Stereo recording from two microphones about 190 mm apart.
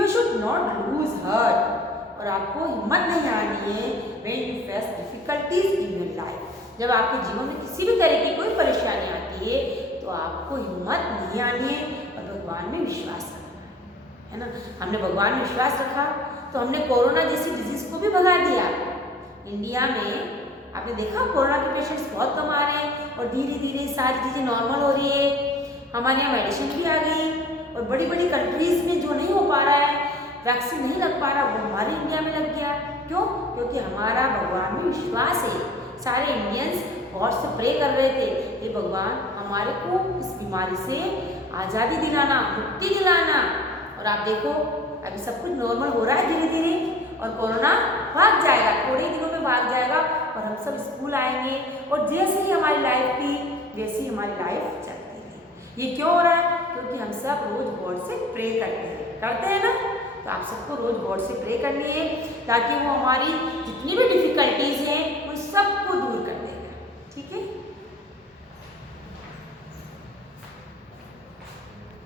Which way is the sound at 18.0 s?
15° right (ahead or behind).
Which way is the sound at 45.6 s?
15° right (ahead or behind).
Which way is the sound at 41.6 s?
15° right (ahead or behind).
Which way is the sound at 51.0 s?
15° right (ahead or behind).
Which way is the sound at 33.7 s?
15° right (ahead or behind).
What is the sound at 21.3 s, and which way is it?
A woman's voice, 15° right (ahead or behind).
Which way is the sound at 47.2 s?
15° right (ahead or behind).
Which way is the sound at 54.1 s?
15° right (ahead or behind).